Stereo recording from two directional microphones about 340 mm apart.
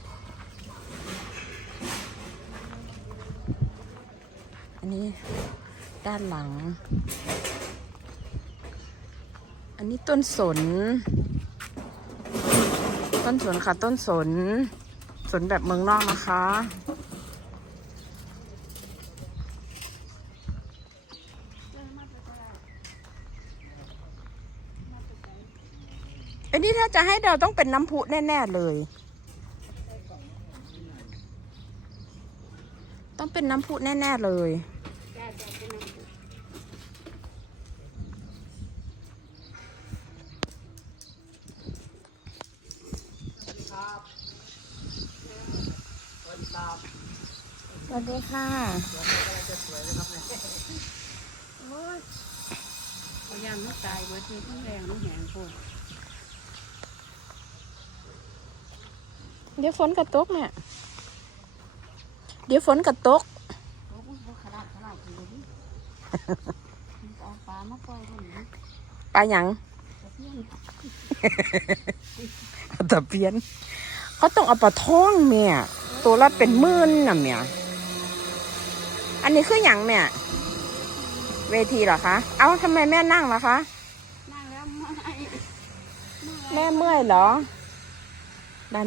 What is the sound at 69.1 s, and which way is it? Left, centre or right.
Speech, centre.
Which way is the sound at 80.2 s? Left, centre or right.
Right.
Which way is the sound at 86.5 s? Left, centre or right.
Centre.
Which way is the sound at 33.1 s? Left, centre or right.
Centre.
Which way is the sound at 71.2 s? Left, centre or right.
Centre.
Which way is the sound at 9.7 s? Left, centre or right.
Centre.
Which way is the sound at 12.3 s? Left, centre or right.
Centre.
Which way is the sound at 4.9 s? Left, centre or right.
Centre.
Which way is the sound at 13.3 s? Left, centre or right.
Centre.